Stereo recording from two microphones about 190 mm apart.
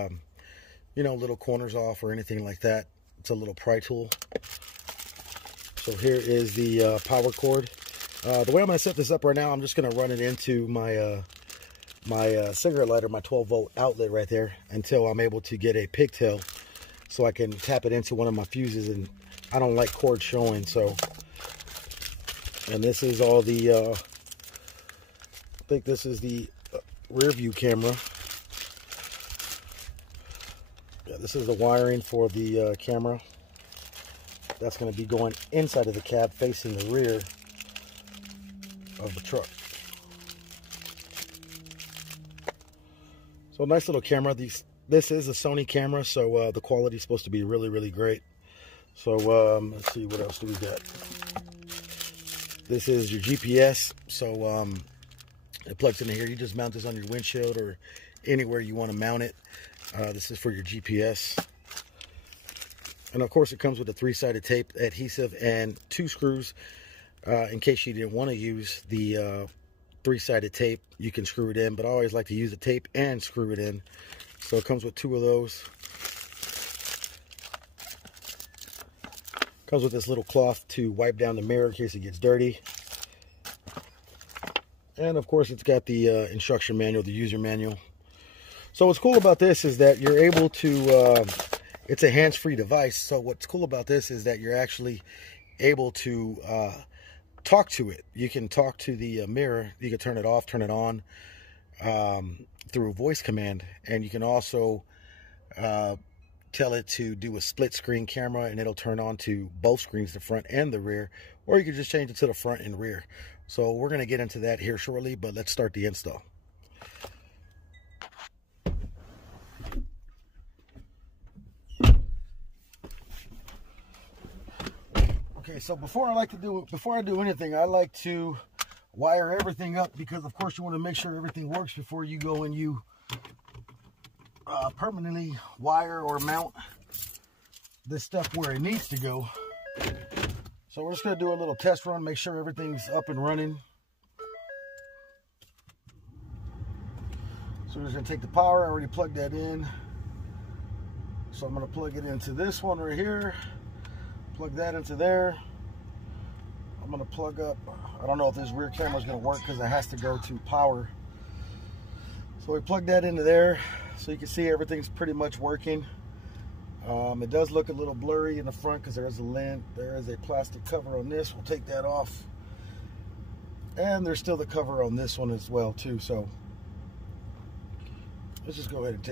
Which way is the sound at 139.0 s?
40° right (ahead or behind).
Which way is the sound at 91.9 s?
45° left (ahead or behind).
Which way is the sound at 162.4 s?
40° right (ahead or behind).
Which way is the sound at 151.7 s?
20° right (ahead or behind).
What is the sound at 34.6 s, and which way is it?
Speech, 40° left (ahead or behind).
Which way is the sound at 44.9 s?
45° left (ahead or behind).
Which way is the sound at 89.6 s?
45° left (ahead or behind).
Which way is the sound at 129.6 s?
20° right (ahead or behind).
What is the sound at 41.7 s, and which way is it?
Crumpling, centre (ahead or behind).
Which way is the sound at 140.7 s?
45° right (ahead or behind).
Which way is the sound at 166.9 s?
35° right (ahead or behind).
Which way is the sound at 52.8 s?
40° left (ahead or behind).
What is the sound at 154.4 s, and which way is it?
Speech, 30° right (ahead or behind).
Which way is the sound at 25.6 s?
40° left (ahead or behind).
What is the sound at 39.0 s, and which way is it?
Speech, 55° left (ahead or behind).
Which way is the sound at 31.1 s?
45° left (ahead or behind).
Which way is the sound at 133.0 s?
Centre (ahead or behind).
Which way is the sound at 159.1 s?
20° right (ahead or behind).